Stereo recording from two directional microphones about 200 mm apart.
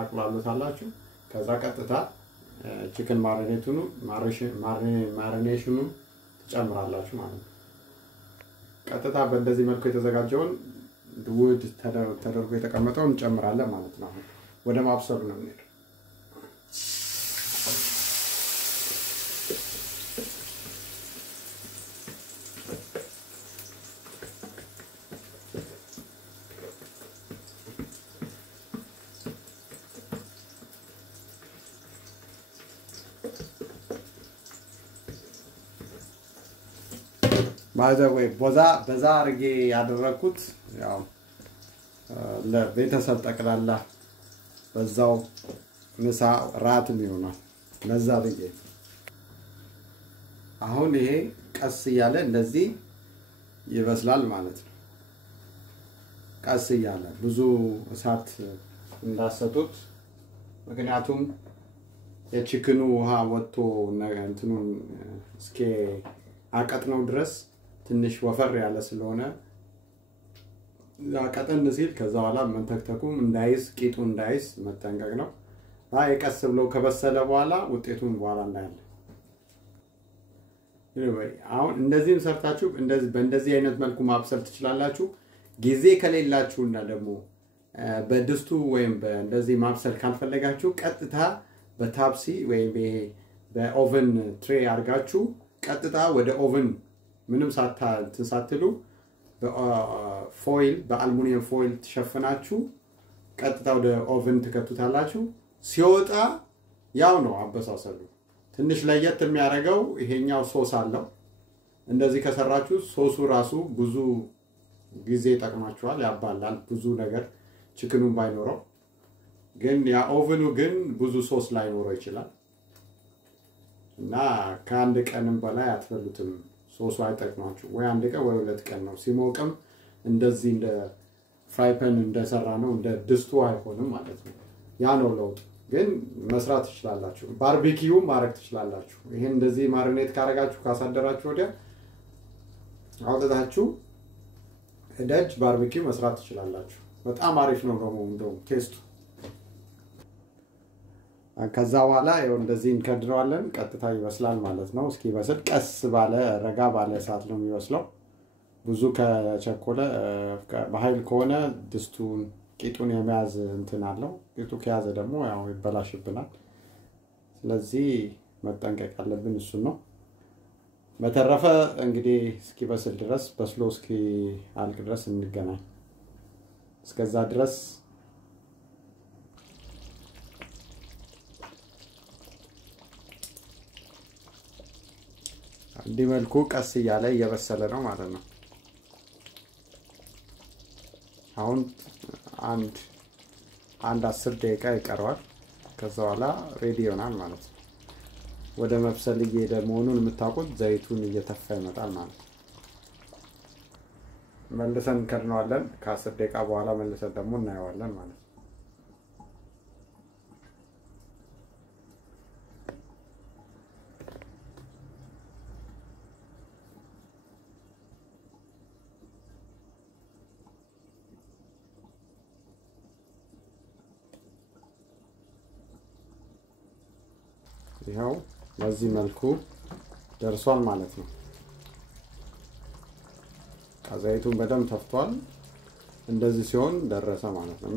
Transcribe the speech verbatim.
አቁላሉታላችሁ ከዛ ቀጥታ chicken ማሪኔቱን ማሪኔሽኑን ትጨምራላችሁ ማለት ነው ቀጥታ በእንደዚህ መልኩ የተዘጋጀውን ውድ ተደርጎ የተቀመጠውን እንጨምራለን ማለት ነው ወደ ማብሰሉ ነው እንሄድ By the way, boza bazar ge ያደረኩት ያው ለቤተሰብ ጠቅላላ በዛው ምሳ ራትም ይሆናል ለዛ ብዬ አሁን ይሄ ቀስ ያለ እንደዚህ ይበስላል ማለት ነው ቀስ ያለ ብዙ እሳት እንዳሰጡት ምክንያቱም የቺክኑ ውሃ ወጥቶ እንትኑን እስከ አቀጥነው ድረስ ትንሽ ወፈር ያለ ስለሆነ አቀጥን ሲል ከዛ በኋላ መንተክተኩም እንዳይስ ቂጡ እንዳይስ መጠንቀቅ ነው አይ ቀስ ብሎ ከበሰለ በኋላ ውጤቱን በኋላ እንዳያለ anyway አሁን እንደዚህም ሰርታችሁ እንደዚህ በእንደዚህ አይነት መልኩ ማብሰል ትችላላችሁ ጊዜ ከሌላችሁና ደግሞ በድስቱ ወይም በእንደዚህ ማብሰል ካልፈለጋችሁ ቀጥታ በታፕሲ ወይም በኦቨን ትሬ አርጋችሁ ቀጥታ ወደ ኦቨን ምንም ሳታ ተሳትሉ በፎይል በአልሙኒየም ፎይል ተሸፍናችሁ ቀጥታ ወደ ኦቨን ተከቱታላችሁ ሲወጣ ያው ነው አበሳሰሉ ትንሽ ለየት የሚያረጋው ይሄኛው ሶስ አለው እንደዚህ ከሰራችሁ ሶሱ ራሱ ብዙ ጊዜ ተጠቅማችኋል ያባላል ብዙ ነገር ቺክኑን ባይኖረው ግን ያ ኦቨኑ ግን ብዙ ሶስ ላይ ኖረው ይችላል እና ከአንድ ቀንም በላይ አትፈልቱም ሶሱ አይጠቅማችሁ ወይ አንድ ቀን ወይ ሁለት ቀን ነው ሲሞቅም እንደዚህ እንደ ፍራይ ፓን እንደሰራ ነው እንደ ድስቱ አይሆንም ማለት ነው ያ ነው ለውጥ ግን መስራት ትችላላችሁ ባርቢኪው ማረክ ትችላላችሁ ይሄን እንደዚህ ማሪኔት ካረጋችሁ ካሳደራችሁ ወዲያ አውጣታችሁ እደጅ ባርቢኪው መስራት ትችላላችሁ በጣም አሪፍ ነው ነው እንደው ቴስቱ ከዛ በኋላ ይሄው እንደዚህ እንከድረዋለን ቀጥታ ይበስላል ማለት ነው እስኪ በስል ቀስ ባለ ረጋ ባለ ሰዓት ነው የሚወስለው ብዙ ከቸኮለ በኃይል ከሆነ ድስቱን ቂጡን የመያዝ እንትን አለው ቂጡ ከያዘ ደግሞ ያው ይበላሽብናል ስለዚህ መጠንቀቅ አለብን እሱ ነው በተረፈ እንግዲህ እስኪ በስል ድረስ በስሎ እስኪ አልቅ ድረስ እንገናኝ እስከዛ ድረስ እንዲህ መልኩ ቀስ ያለ እየበሰለ ነው ማለት ነው አሁን አንድ አንድ አስር ደቂቃ ይቀርዋል ከዛ በኋላ ሬዲ ይሆናል ማለት ነው ወደ መብሰል እየሄደ መሆኑን የምታውቁት ዘይቱን እየተፋ ይመጣል ማለት ነው መልሰን ከርነዋለን ከ10 ደቂቃ በኋላ መልሰን ደግሞ እናየዋለን ማለት ነው ይሄው በዚህ መልኩ ደርሷል ማለት ነው ዘይቱን በደም ተፍቷል እንደዚህ ሲሆን ደረሰ ማለት ነው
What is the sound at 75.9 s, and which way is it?
Speech, 40° right (ahead or behind).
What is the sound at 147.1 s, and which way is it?
Speech, 35° right (ahead or behind).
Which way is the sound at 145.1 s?
35° right (ahead or behind).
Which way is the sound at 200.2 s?
20° right (ahead or behind).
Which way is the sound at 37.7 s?
50° right (ahead or behind).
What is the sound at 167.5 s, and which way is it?
Speech, 35° right (ahead or behind).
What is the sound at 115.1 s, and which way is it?
Speech, 40° right (ahead or behind).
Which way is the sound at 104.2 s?
40° right (ahead or behind).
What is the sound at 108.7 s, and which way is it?
Speech, 40° right (ahead or behind).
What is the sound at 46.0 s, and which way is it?
Speech, 45° right (ahead or behind).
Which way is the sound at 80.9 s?
40° right (ahead or behind).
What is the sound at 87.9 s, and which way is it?
Speech, 45° right (ahead or behind).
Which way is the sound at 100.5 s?
40° right (ahead or behind).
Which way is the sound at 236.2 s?
25° right (ahead or behind).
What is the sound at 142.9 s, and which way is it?
Speech, 35° right (ahead or behind).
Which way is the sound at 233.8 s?
25° right (ahead or behind).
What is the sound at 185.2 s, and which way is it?
Water tap, 15° right (ahead or behind).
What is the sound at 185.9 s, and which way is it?
Speech, 15° right (ahead or behind).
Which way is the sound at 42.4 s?
45° right (ahead or behind).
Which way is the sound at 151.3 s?
45° right (ahead or behind).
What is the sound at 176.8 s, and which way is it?
Speech, 30° right (ahead or behind).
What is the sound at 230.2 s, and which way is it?
Speech, 25° right (ahead or behind).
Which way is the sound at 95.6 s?
45° right (ahead or behind).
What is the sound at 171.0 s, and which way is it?
Speech, 35° right (ahead or behind).